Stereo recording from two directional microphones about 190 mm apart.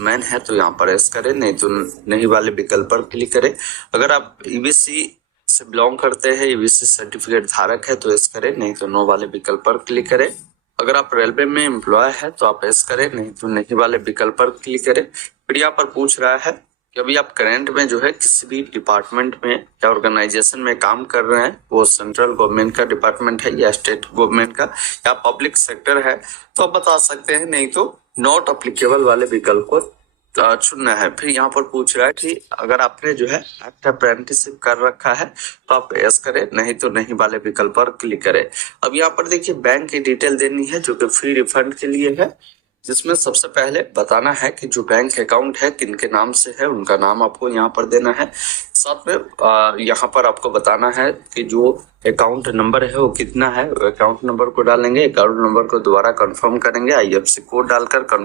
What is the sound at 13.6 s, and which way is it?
Speech, 75° right (ahead or behind).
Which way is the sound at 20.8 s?
60° right (ahead or behind).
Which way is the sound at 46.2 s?
50° right (ahead or behind).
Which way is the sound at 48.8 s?
80° right.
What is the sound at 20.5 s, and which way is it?
Speech, 75° right (ahead or behind).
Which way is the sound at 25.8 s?
70° right (ahead or behind).